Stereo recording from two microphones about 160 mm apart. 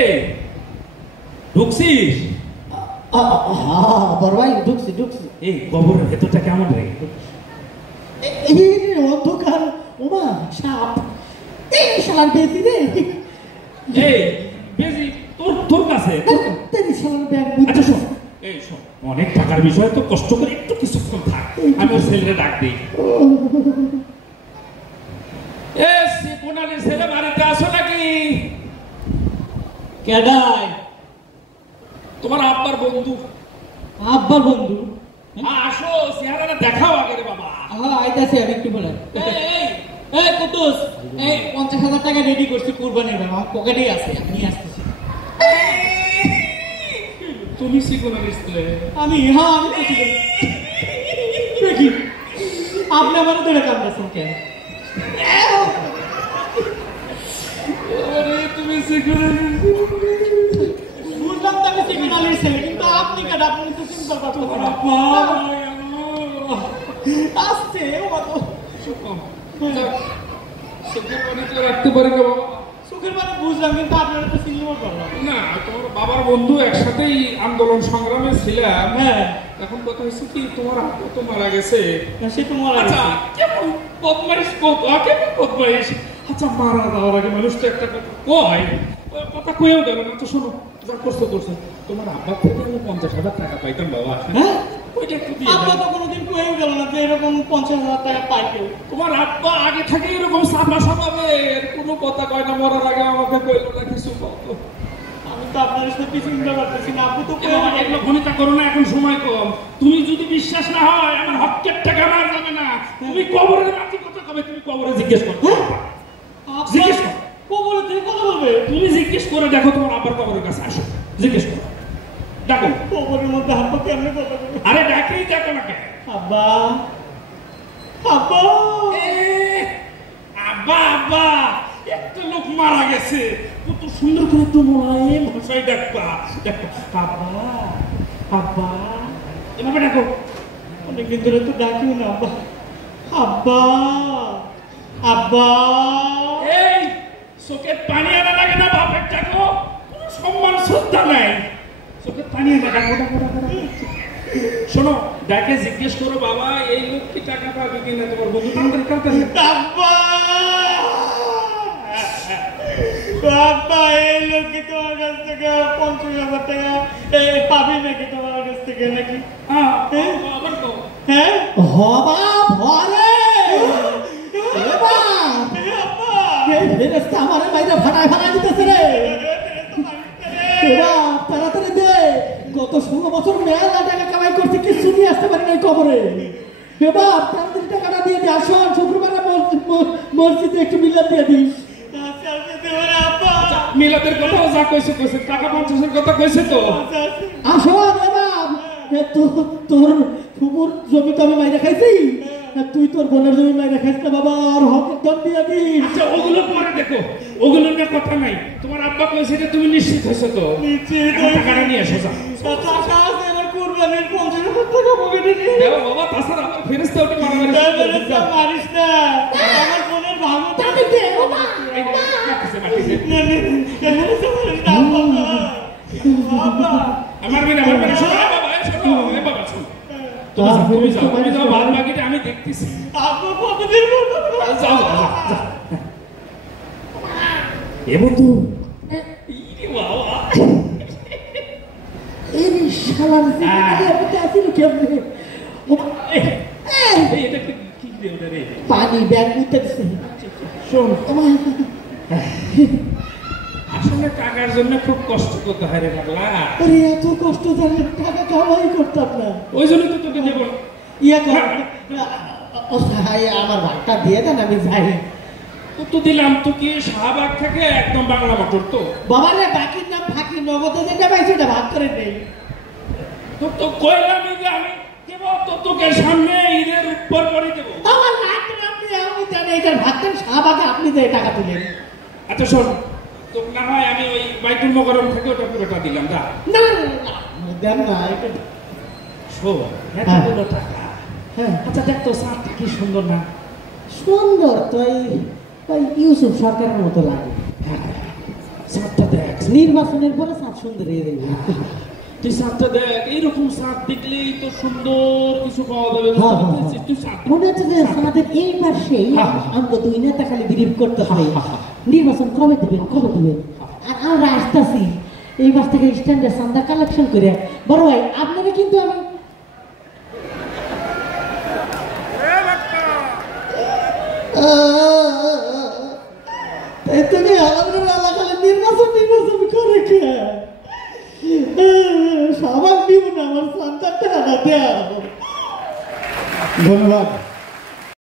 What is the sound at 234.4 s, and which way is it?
A man's voice, 45° left (ahead or behind).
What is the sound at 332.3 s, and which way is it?
Speech, 50° left (ahead or behind).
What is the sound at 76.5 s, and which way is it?
A man's voice, 30° left (ahead or behind).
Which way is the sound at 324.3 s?
45° left (ahead or behind).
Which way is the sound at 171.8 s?
50° left (ahead or behind).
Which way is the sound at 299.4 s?
45° left (ahead or behind).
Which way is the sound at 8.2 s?
45° left (ahead or behind).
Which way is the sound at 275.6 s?
45° left (ahead or behind).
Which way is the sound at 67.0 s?
30° left (ahead or behind).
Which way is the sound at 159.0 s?
50° left (ahead or behind).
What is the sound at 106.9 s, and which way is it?
A man's voice, 40° left (ahead or behind).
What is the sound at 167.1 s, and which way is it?
Speech, 50° left (ahead or behind).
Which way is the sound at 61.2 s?
30° left (ahead or behind).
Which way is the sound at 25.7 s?
45° left (ahead or behind).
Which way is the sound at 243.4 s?
50° left (ahead or behind).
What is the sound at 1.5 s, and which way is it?
A man's voice, 45° left (ahead or behind).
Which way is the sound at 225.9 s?
45° left (ahead or behind).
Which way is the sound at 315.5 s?
45° left (ahead or behind).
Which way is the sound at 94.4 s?
40° left (ahead or behind).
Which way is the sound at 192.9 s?
50° left (ahead or behind).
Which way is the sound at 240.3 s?
50° left (ahead or behind).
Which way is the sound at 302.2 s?
45° left (ahead or behind).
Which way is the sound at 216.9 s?
45° left (ahead or behind).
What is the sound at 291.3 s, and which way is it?
A woman's voice, 45° left (ahead or behind).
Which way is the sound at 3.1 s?
45° left (ahead or behind).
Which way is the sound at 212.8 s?
45° left (ahead or behind).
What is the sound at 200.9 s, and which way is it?
Speech, 50° left (ahead or behind).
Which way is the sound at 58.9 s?
30° left (ahead or behind).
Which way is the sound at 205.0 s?
50° left (ahead or behind).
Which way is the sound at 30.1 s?
40° left (ahead or behind).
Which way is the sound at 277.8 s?
45° left (ahead or behind).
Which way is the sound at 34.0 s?
40° left (ahead or behind).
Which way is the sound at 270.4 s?
45° left (ahead or behind).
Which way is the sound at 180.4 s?
50° left (ahead or behind).